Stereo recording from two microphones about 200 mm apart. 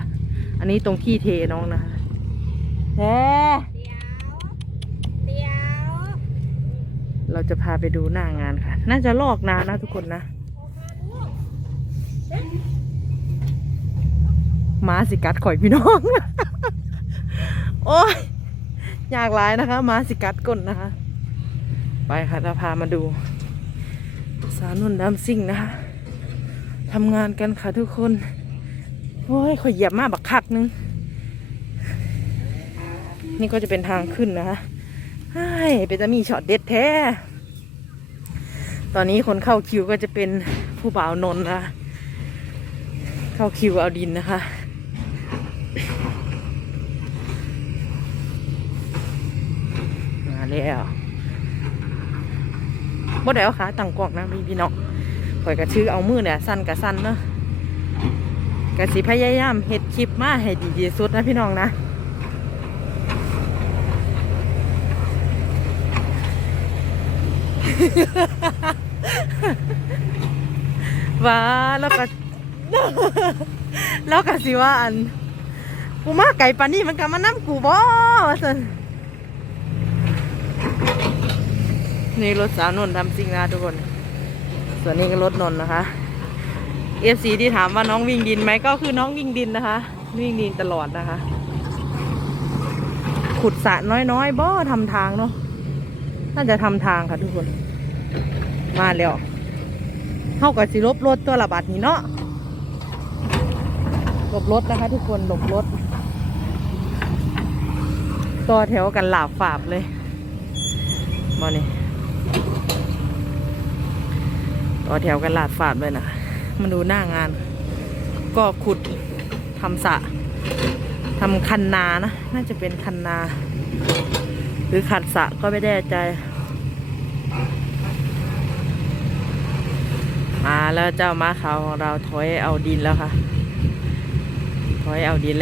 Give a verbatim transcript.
อันนี้ตรงที่เทน้องนะคะแหมเดี๋ยวเราจะพาไปดูหน้างานค่ะน่าจะลอกนานนะทุกคนนะหมาสิกัดข่อยพี่น้องโอ้ยอยากร้ายนะคะหมาสิกัดก้นนะคะไปค่ะเราพามาดูสาวนุ่นดำซิ่งนะคะทำงานกันค่ะทุกคนโอ้ยข่อยเหยียบมาบักคักนึงนี่ก็จะเป็นทางขึ้นนะคะใช่เป็นจะมีช็อตเด็ดแท้ตอนนี้คนเข้าคิวก็จะเป็นผู้บ่าวนนท์นะเข้าคิวเอาดินนะคะมาแล้วบ่ได้เอาขาตั้งกล้องนะพี่พี่น้องข่อยกระชื่อเอามือเนี่ยสั้นกับสั้นเนาะกระสีพยายามเฮ็ดคลิปมาให้ดีที่สุดนะพี่น้องนะว้าแล้วก็แล้วก็สิว่าอันกูมาไก่ปานนี้มันก็มาน้ำกูบ่สันนี่รถสาวนนท์ทำจริงนะทุกคนส่วนนี้ก็รถนนท์นะคะเอฟซีที่ถามว่าน้องวิ่งดินไหมก็คือน้องวิ่งดินนะคะวิ่งดินตลอดนะคะขุดสระน้อยๆบ่ทำทางเนาะน่าจะทำทางค่ะทุกคนมาแล้วเข้ากับสิลบรถตัวละบาทนี้เนาะหลบรถนะคะทุกคนหลบรถต่อแถวกันหลาบฝาบเลยมาเนี่ยต่อแถวกันหลาบฝาบเลยนะมาดูหน้างานก็ขุดทำสระทำคันนานะน่าจะเป็นคันนาหรือขัดสระก็ไม่แน่ใจมาแล้วเจ้าม้าขาวของเราถอยเอาดินแล้วค่ะถอยเอาดิน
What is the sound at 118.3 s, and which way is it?
Speech, 15° right (ahead or behind).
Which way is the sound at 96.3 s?
15° right (ahead or behind).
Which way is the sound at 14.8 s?
5° left (ahead or behind).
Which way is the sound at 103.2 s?
10° left (ahead or behind).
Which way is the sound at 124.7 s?
Centre (ahead or behind).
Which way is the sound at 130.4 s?
Centre (ahead or behind).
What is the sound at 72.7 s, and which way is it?
Speech, 20° right (ahead or behind).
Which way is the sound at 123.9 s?
15° left (ahead or behind).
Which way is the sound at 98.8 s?
15° right (ahead or behind).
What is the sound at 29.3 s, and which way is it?
Speech, 30° left (ahead or behind).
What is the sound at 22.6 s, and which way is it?
A woman's voice, 5° left (ahead or behind).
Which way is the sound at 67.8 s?
5° right (ahead or behind).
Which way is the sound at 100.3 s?
20° right (ahead or behind).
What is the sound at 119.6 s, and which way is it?
Speech, centre (ahead or behind).